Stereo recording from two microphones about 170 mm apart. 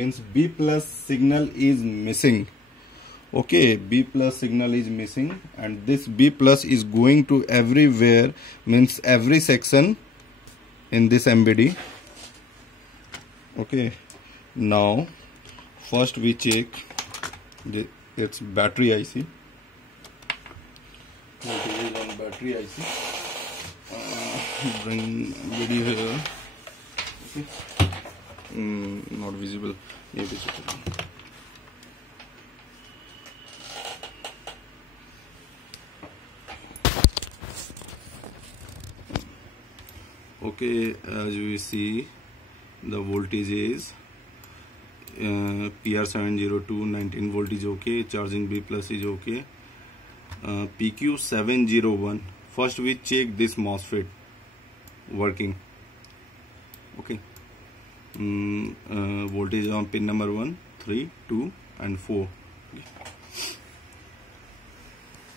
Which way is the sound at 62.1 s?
55° left (ahead or behind).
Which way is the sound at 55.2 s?
40° left (ahead or behind).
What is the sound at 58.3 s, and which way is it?
Speech, 50° left (ahead or behind).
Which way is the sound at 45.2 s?
40° left (ahead or behind).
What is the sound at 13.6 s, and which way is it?
Speech, 65° left (ahead or behind).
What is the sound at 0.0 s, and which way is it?
Speech, 60° left (ahead or behind).